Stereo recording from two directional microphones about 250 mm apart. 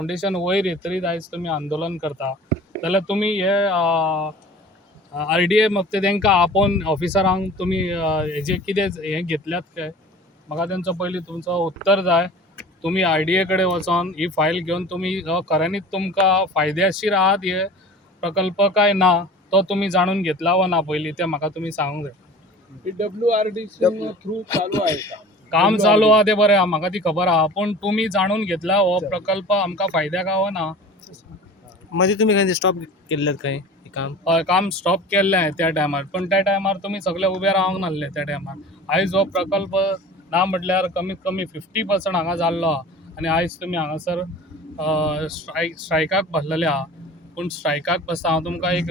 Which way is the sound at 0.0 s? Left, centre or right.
Centre.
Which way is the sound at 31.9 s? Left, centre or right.
Left.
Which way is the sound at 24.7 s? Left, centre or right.
Centre.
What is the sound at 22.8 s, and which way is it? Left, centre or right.
Speech, right.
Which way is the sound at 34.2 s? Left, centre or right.
Centre.